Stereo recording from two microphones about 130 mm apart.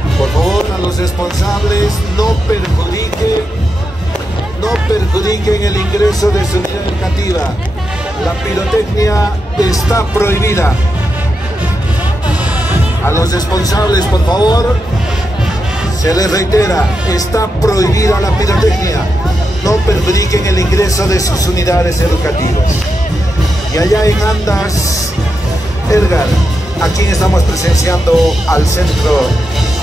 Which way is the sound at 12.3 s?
15° right (ahead or behind).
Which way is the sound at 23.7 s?
25° left (ahead or behind).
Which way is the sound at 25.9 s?
20° left (ahead or behind).